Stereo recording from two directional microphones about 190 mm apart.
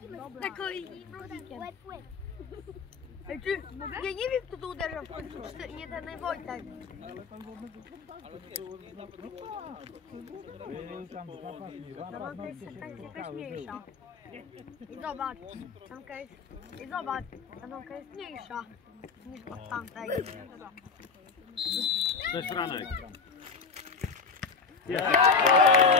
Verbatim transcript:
D'accord, i Łeb, łeb. Czy, ja nie wiem, kto to uderzył w końcu, czy to nie ten Wojtek. Ale tam wodnego, ale to było nawet był tam zapas, zapas no jest taka śmiejsza. I zobacz, tamka jest, i zobacz, tamka jest mniejsza niż od tamtej. Cześć Franek.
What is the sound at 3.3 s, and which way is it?
Speech, centre (ahead or behind).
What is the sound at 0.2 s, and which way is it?
Speech, 5° left (ahead or behind).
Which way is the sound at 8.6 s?
30° right (ahead or behind).